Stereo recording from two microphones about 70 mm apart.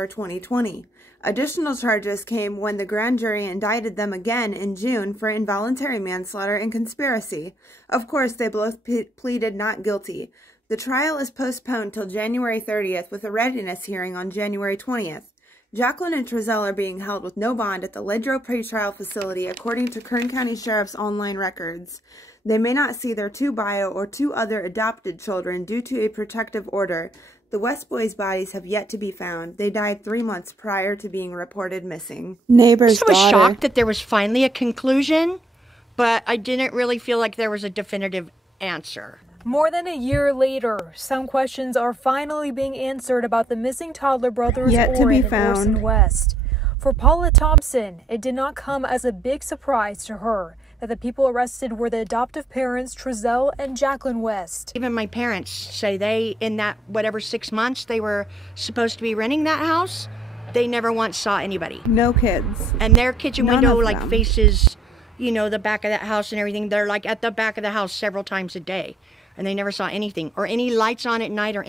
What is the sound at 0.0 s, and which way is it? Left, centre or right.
Speech, left.